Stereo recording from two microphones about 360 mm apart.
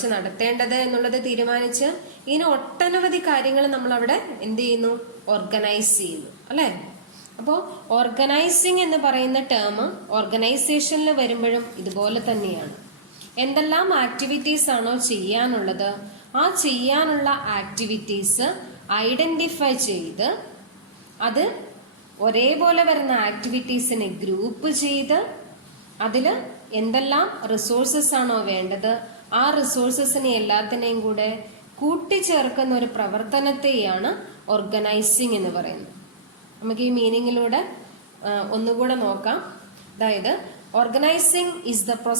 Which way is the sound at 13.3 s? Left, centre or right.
Centre.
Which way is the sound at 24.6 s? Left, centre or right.
Centre.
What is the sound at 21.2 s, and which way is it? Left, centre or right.
A woman's voice, centre.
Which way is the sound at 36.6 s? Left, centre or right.
Right.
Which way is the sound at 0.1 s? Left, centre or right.
Right.